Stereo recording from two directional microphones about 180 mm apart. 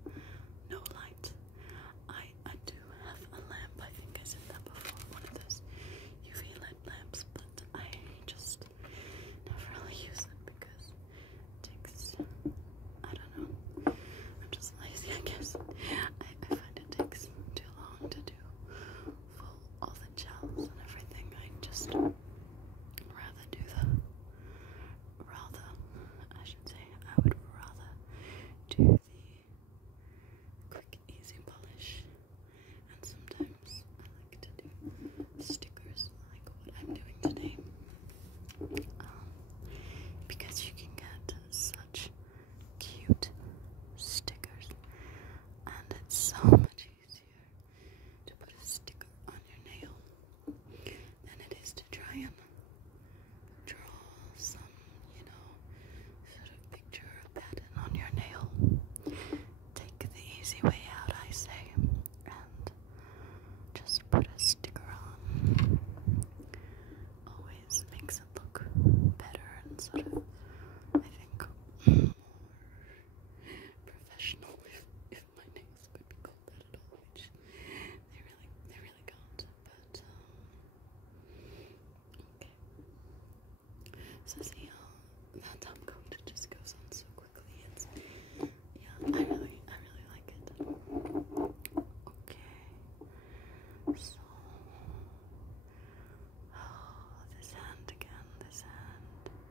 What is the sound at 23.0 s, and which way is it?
Whispering, 40° right (ahead or behind).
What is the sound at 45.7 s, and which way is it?
Whispering, 50° right (ahead or behind).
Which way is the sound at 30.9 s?
50° right (ahead or behind).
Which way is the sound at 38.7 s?
40° right (ahead or behind).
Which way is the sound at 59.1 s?
45° right (ahead or behind).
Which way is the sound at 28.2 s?
45° right (ahead or behind).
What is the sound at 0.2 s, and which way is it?
Whispering, 30° right (ahead or behind).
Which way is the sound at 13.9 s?
35° right (ahead or behind).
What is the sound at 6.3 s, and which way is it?
Whispering, 25° right (ahead or behind).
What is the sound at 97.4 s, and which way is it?
Whispering, 40° right (ahead or behind).